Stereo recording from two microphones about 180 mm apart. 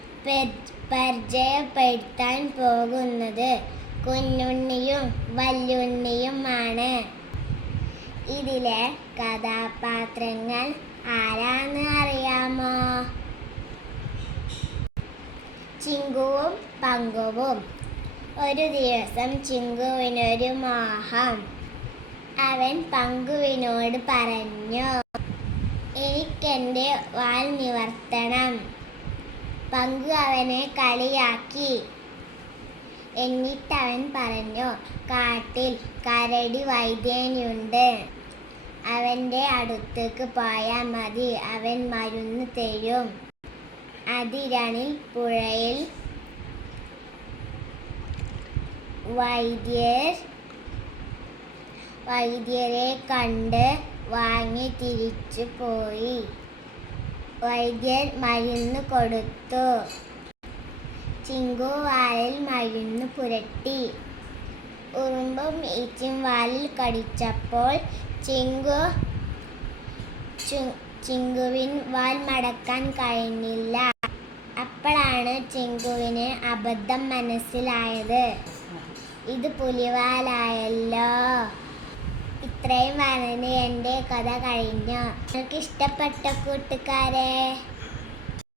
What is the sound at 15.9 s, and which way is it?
Child singing, 15° right (ahead or behind).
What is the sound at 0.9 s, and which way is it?
Child singing, 20° right (ahead or behind).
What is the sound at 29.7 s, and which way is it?
A child's voice, 15° right (ahead or behind).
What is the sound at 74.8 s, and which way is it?
Child singing, 15° right (ahead or behind).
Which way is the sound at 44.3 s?
15° right (ahead or behind).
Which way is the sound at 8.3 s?
15° right (ahead or behind).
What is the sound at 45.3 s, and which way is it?
Child singing, 15° right (ahead or behind).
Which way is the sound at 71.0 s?
20° right (ahead or behind).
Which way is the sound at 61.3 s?
15° right (ahead or behind).